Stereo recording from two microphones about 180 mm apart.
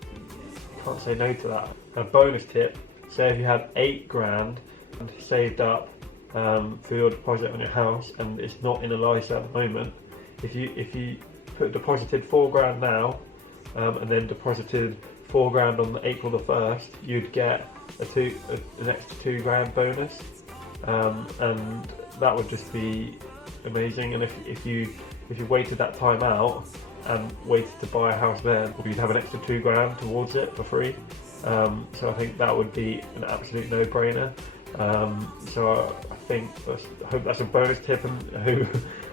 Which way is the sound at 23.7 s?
40° left (ahead or behind).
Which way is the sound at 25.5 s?
40° left (ahead or behind).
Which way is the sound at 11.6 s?
35° left (ahead or behind).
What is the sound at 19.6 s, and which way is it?
Speech, 40° left (ahead or behind).